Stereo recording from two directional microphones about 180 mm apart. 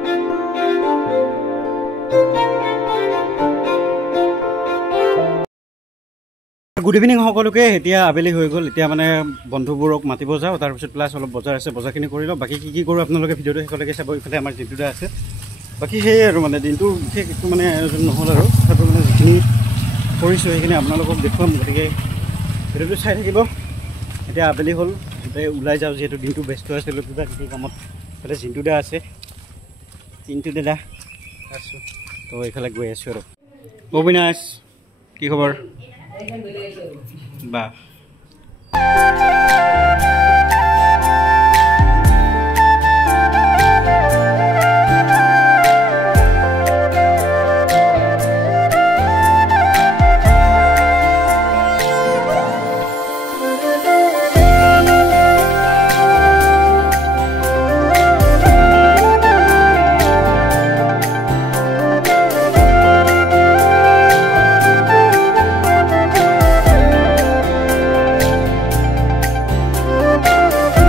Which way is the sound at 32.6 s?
5° right (ahead or behind).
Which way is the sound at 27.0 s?
25° right (ahead or behind).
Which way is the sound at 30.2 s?
10° right (ahead or behind).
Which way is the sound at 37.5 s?
Centre (ahead or behind).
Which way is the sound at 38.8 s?
Centre (ahead or behind).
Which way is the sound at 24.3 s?
20° right (ahead or behind).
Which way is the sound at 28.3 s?
5° right (ahead or behind).